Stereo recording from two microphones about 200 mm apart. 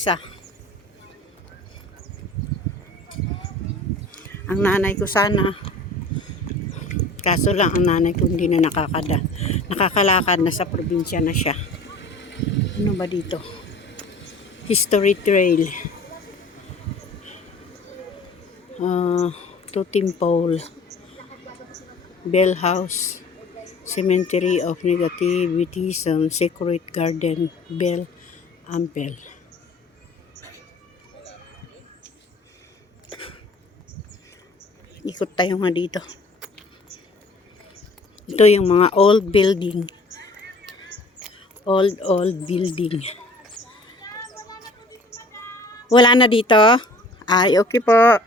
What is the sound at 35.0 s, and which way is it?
Speech, 20° left (ahead or behind).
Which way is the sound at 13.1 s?
70° left (ahead or behind).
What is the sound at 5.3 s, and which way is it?
Speech, 25° left (ahead or behind).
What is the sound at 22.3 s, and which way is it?
Speech, 35° left (ahead or behind).